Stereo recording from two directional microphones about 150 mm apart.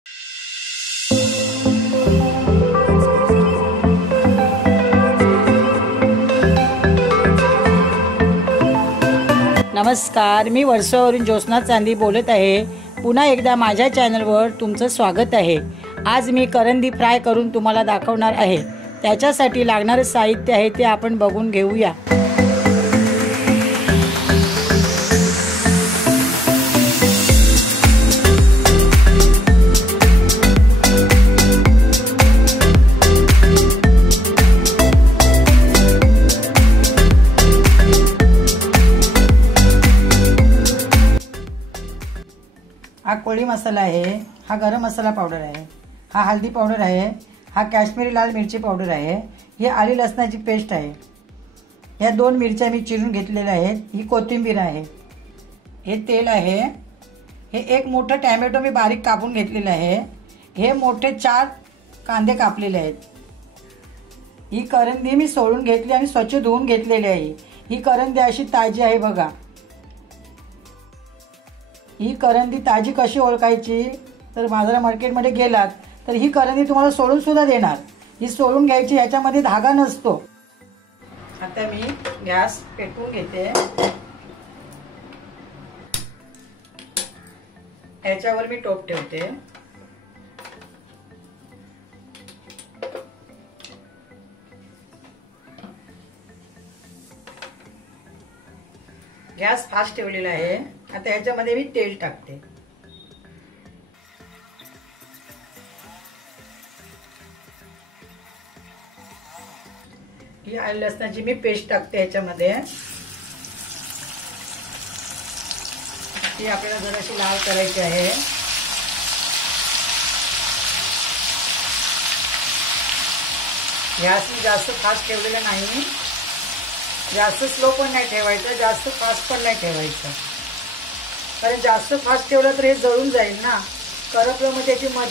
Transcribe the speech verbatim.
नमस्कार, मी वर्सोवरून ज्योत्स्ना चांदी बोलत आहे। पुन्हा एकदा माझ्या चॅनलवर तुमचं स्वागत आहे। आज मी करंदी फ्राय करून तुम्हाला दाखवणार आहे। त्याच्यासाठी लागणारे साहित्य आहे ते आपण बघून घेऊया। हा कोळी मसाला आहे, हा गरम मसाला पावडर आहे, हा हल्दी पावडर आहे, हा काश्मीरी लाल मिरची पावडर आहे, ही आली लसणाची पेस्ट आहे, या दोन मिरच्या मी चिरून घेतलेल्या आहेत, ही कोथिंबीर आहे, हे तेल आहे, हे एक मोठा टोमॅटो मी बारीक कापून घेतलेला आहे, हे मोठे चार कांदे कापलेले आहेत, ही करंदी मी सोलून घेतली आणि स्वच्छ धुवून घेतलेली आहे। ही करंदी अशी ताजी आहे बघा। ही करंदी ताजी कशी ओळखायची तर बाजार मार्केटमध्ये गेलात तर ही करंदी तुम्हाला सोलून सुद्धा देणार। ही सोलून घ्यायची, याच्यामध्ये धागा नसतो। आता मी गॅस पेटवून घेते, याच्यावर मी टोप ठेवते, गॅस फास्ट ठेवलेला आहे। आता ह्याच्यामध्ये मी तेल टाकते, ही आलं लसणाची मी पेस्ट टाकते ह्याच्यामध्ये। ती आपल्याला जराशी लाल करायची आहे। गॅस मी जास्त फास्ट ठेवलेला नाही, जास्त स्लो पण नाही ठेवायचं, जास्त फास्ट पण नाही ठेवायचं, कारण जास्त फास्ट ठेवलं तर हे जळून जाईल ना, करपलं मग त्याची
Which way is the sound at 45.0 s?
25° right (ahead or behind).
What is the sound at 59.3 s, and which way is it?
A woman's voice, 75° right (ahead or behind).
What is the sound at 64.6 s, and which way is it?
A woman's voice, 40° right (ahead or behind).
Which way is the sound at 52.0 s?
20° right (ahead or behind).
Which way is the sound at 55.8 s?
75° right (ahead or behind).